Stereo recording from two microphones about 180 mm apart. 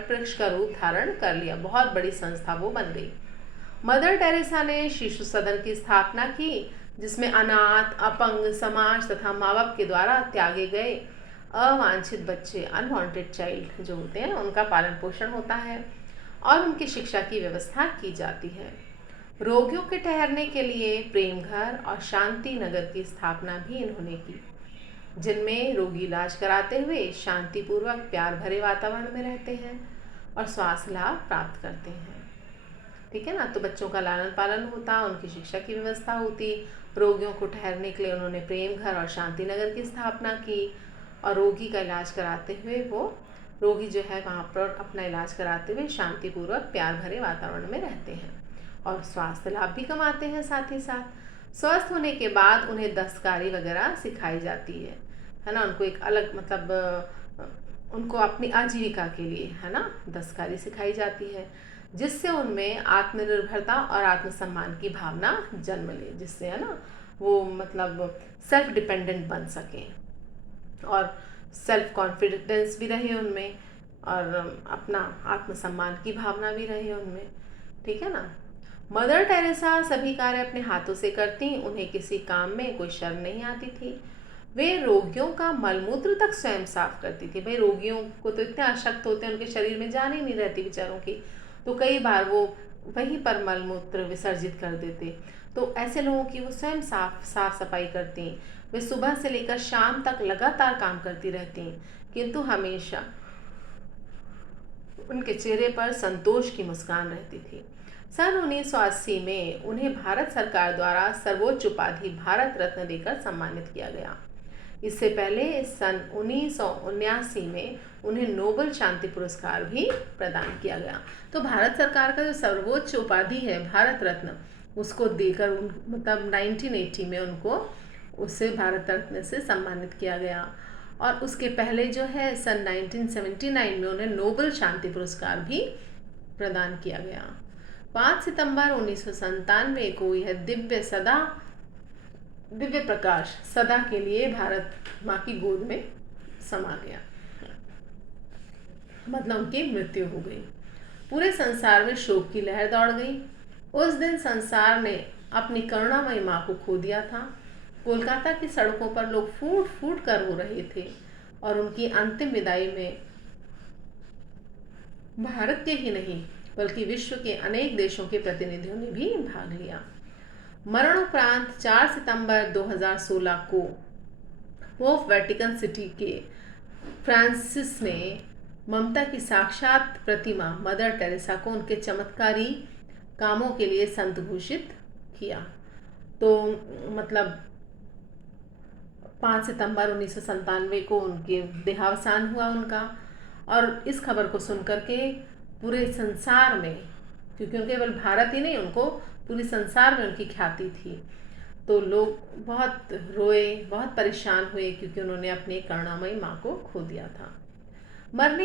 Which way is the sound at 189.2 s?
55° left (ahead or behind).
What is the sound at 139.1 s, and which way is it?
A woman's voice, 55° left (ahead or behind).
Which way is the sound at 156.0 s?
30° left (ahead or behind).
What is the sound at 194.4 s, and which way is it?
A woman's voice, 30° left (ahead or behind).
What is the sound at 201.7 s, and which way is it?
A woman's voice, 30° left (ahead or behind).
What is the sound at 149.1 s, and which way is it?
A woman's voice, 30° left (ahead or behind).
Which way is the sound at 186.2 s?
30° left (ahead or behind).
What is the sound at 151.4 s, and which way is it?
A woman's voice, 30° left (ahead or behind).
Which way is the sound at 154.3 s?
30° left (ahead or behind).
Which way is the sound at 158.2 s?
60° left (ahead or behind).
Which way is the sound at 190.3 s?
25° left (ahead or behind).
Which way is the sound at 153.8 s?
60° left (ahead or behind).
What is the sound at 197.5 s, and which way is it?
Speech, 30° left (ahead or behind).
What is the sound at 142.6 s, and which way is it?
A woman's voice, 30° left (ahead or behind).